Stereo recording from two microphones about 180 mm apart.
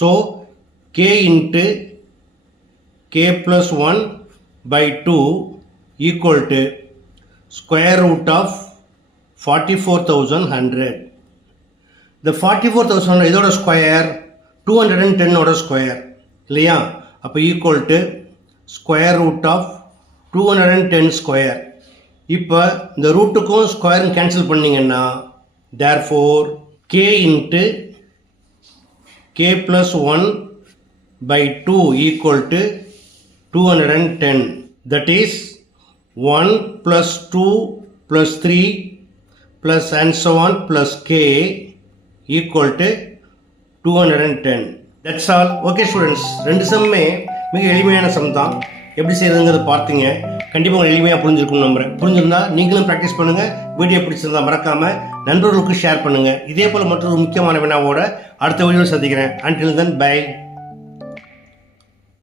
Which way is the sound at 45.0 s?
10° right (ahead or behind).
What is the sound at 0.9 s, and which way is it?
Speech, 30° right (ahead or behind).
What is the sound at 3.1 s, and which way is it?
Speech, 30° right (ahead or behind).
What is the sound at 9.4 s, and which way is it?
Speech, 25° right (ahead or behind).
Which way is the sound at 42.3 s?
25° right (ahead or behind).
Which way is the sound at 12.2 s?
20° right (ahead or behind).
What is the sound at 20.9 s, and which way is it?
A man's voice, 20° right (ahead or behind).